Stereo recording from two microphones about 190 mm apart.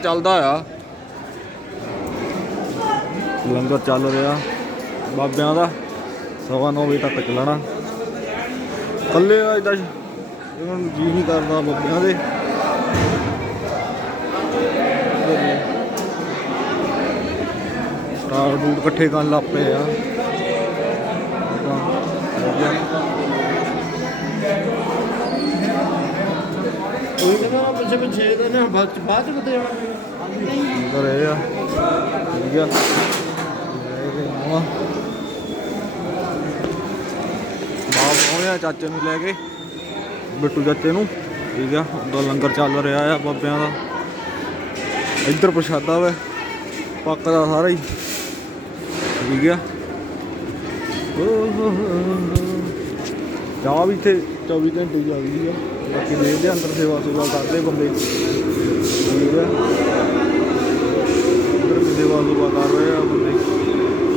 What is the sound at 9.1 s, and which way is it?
Speech, 25° left (ahead or behind).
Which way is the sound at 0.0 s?
Centre (ahead or behind).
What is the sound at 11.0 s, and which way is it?
Speech, 20° left (ahead or behind).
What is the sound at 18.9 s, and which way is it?
A man's voice, 5° left (ahead or behind).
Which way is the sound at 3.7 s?
15° left (ahead or behind).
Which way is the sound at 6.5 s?
20° left (ahead or behind).